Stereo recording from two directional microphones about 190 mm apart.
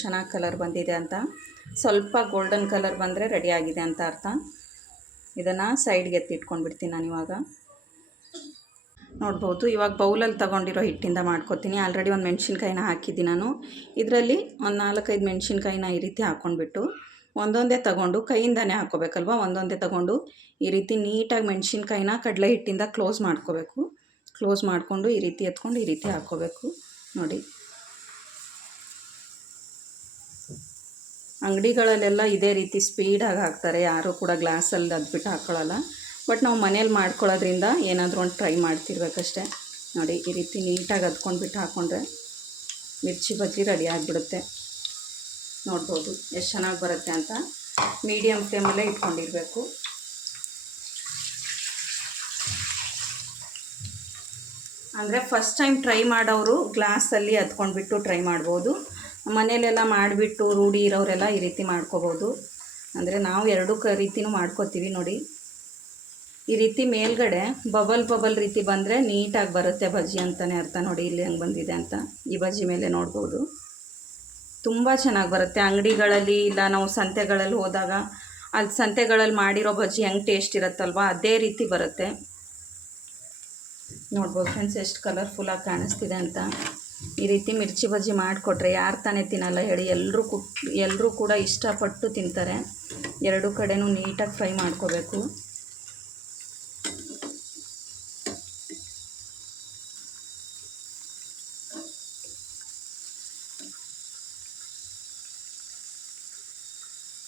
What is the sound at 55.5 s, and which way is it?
Speech, 5° right (ahead or behind).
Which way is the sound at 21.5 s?
20° right (ahead or behind).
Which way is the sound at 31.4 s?
20° right (ahead or behind).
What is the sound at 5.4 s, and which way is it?
Speech, 15° right (ahead or behind).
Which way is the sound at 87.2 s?
25° right (ahead or behind).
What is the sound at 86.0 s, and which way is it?
Speech, 20° right (ahead or behind).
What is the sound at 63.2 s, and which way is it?
Speech, 25° right (ahead or behind).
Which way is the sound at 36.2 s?
20° right (ahead or behind).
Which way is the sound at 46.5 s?
20° right (ahead or behind).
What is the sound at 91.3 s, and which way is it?
Speech, 25° right (ahead or behind).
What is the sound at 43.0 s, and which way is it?
Speech, 20° right (ahead or behind).